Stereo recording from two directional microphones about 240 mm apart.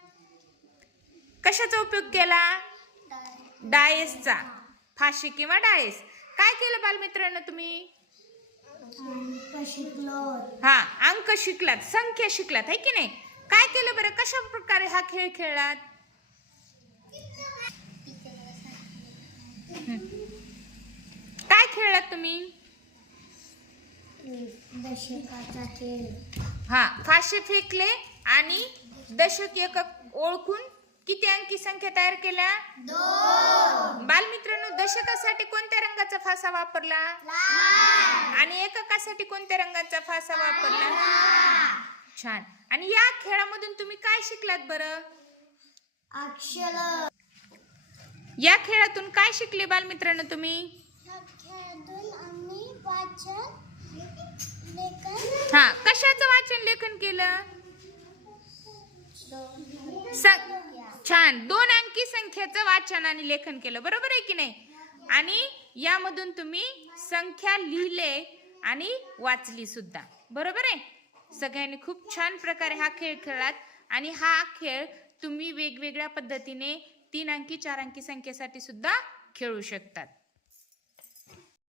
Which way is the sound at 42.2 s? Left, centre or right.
Centre.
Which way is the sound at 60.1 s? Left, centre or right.
Centre.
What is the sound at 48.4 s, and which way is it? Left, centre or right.
A woman's voice, centre.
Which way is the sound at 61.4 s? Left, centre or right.
Centre.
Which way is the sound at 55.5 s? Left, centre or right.
Centre.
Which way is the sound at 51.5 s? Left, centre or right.
Centre.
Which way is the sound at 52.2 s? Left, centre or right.
Centre.